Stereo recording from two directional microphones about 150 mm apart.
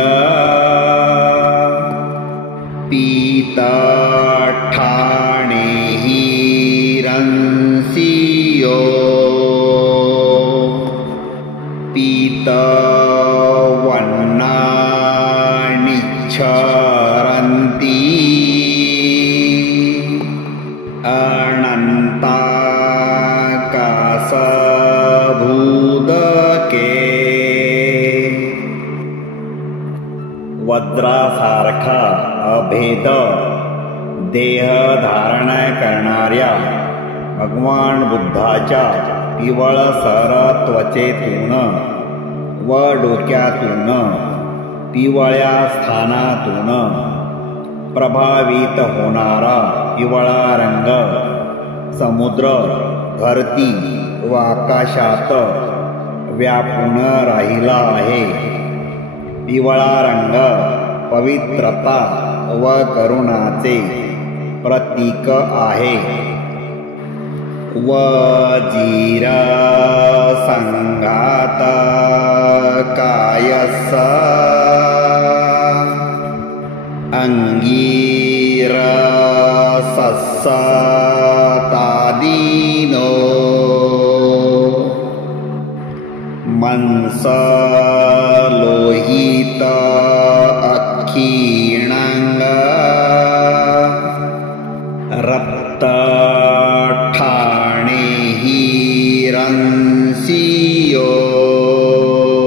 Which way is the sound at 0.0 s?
35° left (ahead or behind).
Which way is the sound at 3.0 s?
30° left (ahead or behind).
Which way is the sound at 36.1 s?
35° left (ahead or behind).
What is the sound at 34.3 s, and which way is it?
A man's voice, 40° left (ahead or behind).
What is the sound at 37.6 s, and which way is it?
A man's voice, 35° left (ahead or behind).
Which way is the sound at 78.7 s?
30° left (ahead or behind).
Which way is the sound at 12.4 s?
30° left (ahead or behind).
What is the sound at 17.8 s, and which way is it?
Music, 30° left (ahead or behind).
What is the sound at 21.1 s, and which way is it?
A man's voice, 35° left (ahead or behind).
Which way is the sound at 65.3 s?
35° left (ahead or behind).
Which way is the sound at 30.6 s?
35° left (ahead or behind).